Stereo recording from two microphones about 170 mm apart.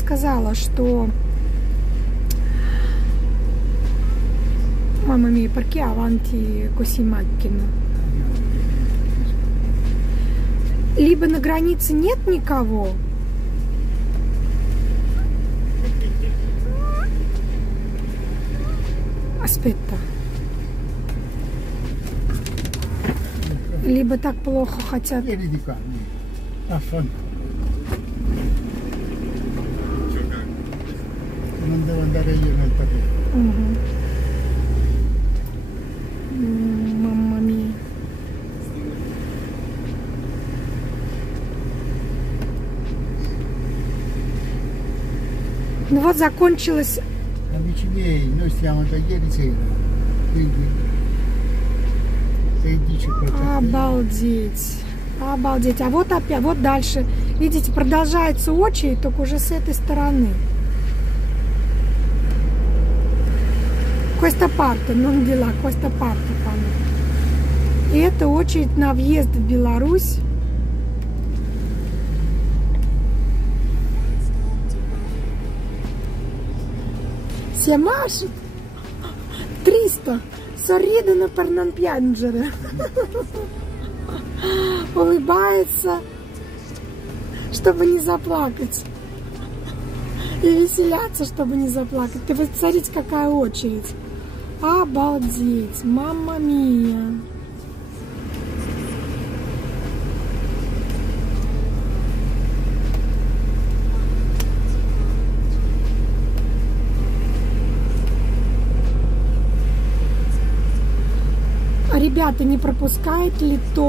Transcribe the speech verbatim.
Сказала, что mamma mia, perché avanti così macchina? Либо на границе нет никого, aspetta, либо так плохо хотят. Угу. Mamma mia. Ну вот закончилось. Amici miei, noi stiamo da ieri sera, quindi se dice qualcosa. Обалдеть, обалдеть. А вот опять, вот дальше, видите, продолжается очередь, только уже с этой стороны. Questa parte, non di là, questa parte. И это очередь на въезд в Беларусь. Все машут. триста. Sorridono per non piangere. Улыбается, чтобы не заплакать. И веселятся, чтобы не заплакать. Ты вот смотрите, какая очередь. Обалдеть. Мамма мия. Ребята, не пропускает ли то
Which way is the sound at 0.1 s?
Centre (ahead or behind).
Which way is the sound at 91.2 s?
30° right (ahead or behind).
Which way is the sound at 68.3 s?
Centre (ahead or behind).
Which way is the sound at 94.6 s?
30° right (ahead or behind).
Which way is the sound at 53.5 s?
Centre (ahead or behind).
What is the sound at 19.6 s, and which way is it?
Speech, centre (ahead or behind).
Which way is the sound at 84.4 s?
25° right (ahead or behind).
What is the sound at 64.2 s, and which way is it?
Speech, centre (ahead or behind).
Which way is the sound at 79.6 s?
30° right (ahead or behind).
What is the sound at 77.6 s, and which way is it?
Speech, 25° right (ahead or behind).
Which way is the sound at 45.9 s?
Centre (ahead or behind).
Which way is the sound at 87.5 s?
20° right (ahead or behind).